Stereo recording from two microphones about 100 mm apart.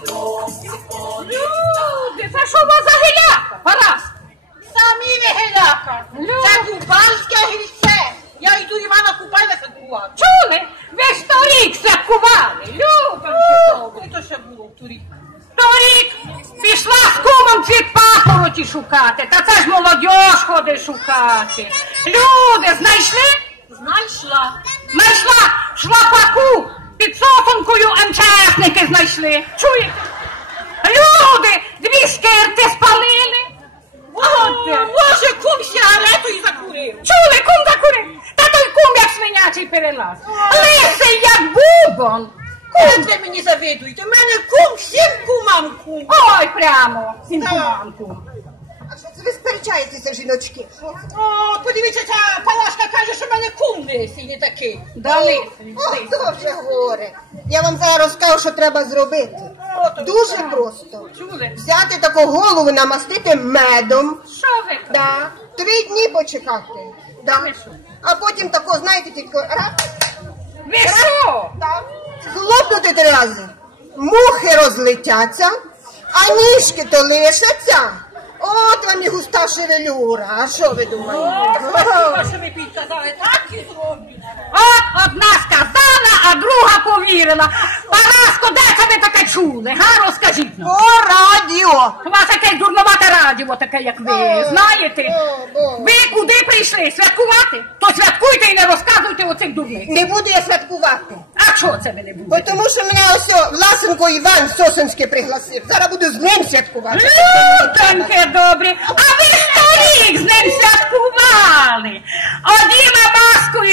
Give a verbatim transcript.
Люди, це що у вас за гіляка, Парас? Самі не гіляка. Це купальське гільце. Я йду Івана Купайла святкувати. Чули? Ви ж торік святкували. Любим. І то ще було торік. Торік пішла з кумом цвіт папороті шукати. Та це ж молодь ходить шукати. Люди, знайшли? Знайшла. Знайшла в шлапаку під сосункою МЧСники знайшли. Чуєте? Люди, дві шкирти спалили. О, Боже, кум сигарету і закурив. Чули, кум закурив? Та той кум як свинячий перелаз. Лисий як бубон. Кум, ви мені завидуєте. У мене кум, всім кумам кум. Ой, прямо, всім кумам кум. А що це ви сперечаєтеся, жіночки? О, подивіться, ця Палашка каже, що в мене кум лисий не такий. Далі. О, хто вже говорить. Я вам зараз розкажу, що треба зробити. О, дуже так. Просто. Чули? Взяти таку голову, намастити медом. Що ви? Да. Три дні почекати. Да. А потім тако, знаєте, тільки раз. Ви що? Да. Хлопнути три рази. Мухи розлетяться, а ніжки то лишаться. От вам і густа шевелюра. А що ви думаєте? О, спасибо, що ви підказали. Так і зроблю. От одна сказала, а друга повірила. Параско, де це ви таке чули? Га, розкажіть нам. По радіо. У вас якесь дурновате радіо таке, як ви, о, знаєте? О, о. Ви куди прийшли? Святкувати? То святкуйте і не розказуйте оцих дурниць. Не буду я святкувати. А чого це ви не будете? Тому що мене ось Власенко Іван Сосинський пригласив. Зараз буду з ним святкувати. Людоньки добрі, а ви ж торік з ним святкували. Оділа маску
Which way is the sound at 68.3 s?
40° right (ahead or behind).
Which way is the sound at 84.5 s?
30° right (ahead or behind).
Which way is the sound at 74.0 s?
45° right (ahead or behind).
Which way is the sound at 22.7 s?
25° right (ahead or behind).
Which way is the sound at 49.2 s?
40° right (ahead or behind).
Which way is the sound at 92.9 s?
30° right (ahead or behind).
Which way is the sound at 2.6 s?
40° right (ahead or behind).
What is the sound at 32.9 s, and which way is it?
Female singing, 25° right (ahead or behind).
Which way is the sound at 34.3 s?
30° right (ahead or behind).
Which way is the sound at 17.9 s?
35° right (ahead or behind).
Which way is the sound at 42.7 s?
40° right (ahead or behind).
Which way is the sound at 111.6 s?
25° right (ahead or behind).